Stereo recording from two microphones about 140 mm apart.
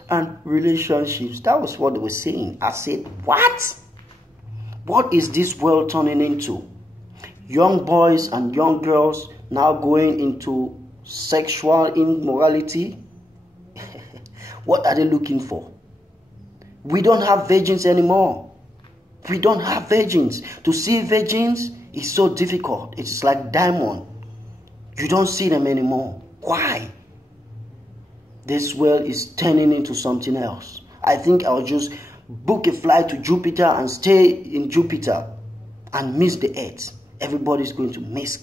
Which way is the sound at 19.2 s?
25° right (ahead or behind).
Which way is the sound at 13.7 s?
20° right (ahead or behind).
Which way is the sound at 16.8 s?
25° right (ahead or behind).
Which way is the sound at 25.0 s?
20° right (ahead or behind).